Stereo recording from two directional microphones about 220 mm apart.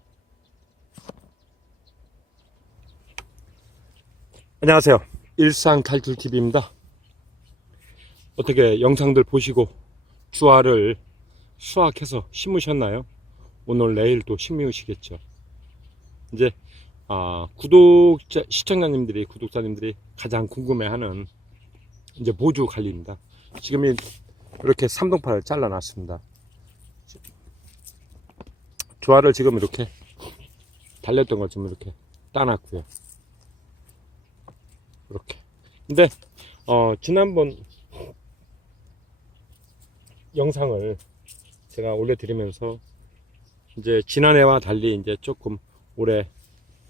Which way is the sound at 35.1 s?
25° right (ahead or behind).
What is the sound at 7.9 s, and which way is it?
A man's voice, 30° right (ahead or behind).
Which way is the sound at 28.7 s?
15° right (ahead or behind).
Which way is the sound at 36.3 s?
30° right (ahead or behind).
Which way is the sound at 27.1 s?
15° right (ahead or behind).